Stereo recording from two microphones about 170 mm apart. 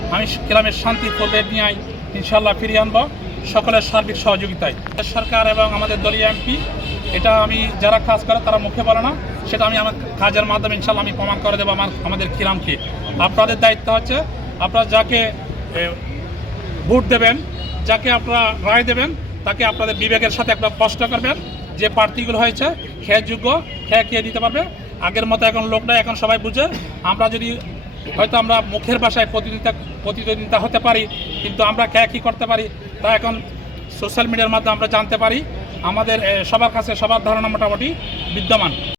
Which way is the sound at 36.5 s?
25° right (ahead or behind).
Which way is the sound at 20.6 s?
15° right (ahead or behind).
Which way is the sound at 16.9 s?
20° right (ahead or behind).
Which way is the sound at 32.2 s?
20° right (ahead or behind).